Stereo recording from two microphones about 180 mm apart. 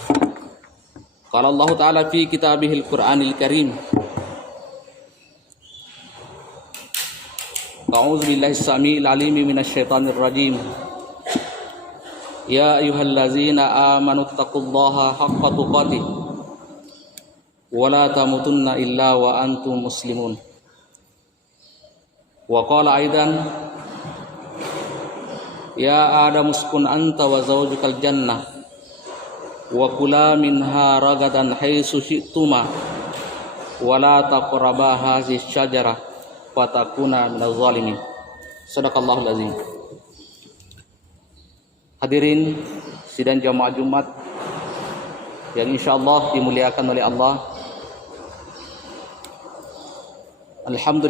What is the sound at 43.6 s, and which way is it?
A man's voice, 55° right (ahead or behind).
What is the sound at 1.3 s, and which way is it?
A man's voice, 25° right (ahead or behind).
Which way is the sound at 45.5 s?
20° right (ahead or behind).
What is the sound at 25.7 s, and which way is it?
A man's voice, 20° right (ahead or behind).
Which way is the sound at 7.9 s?
25° right (ahead or behind).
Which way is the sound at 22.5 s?
25° right (ahead or behind).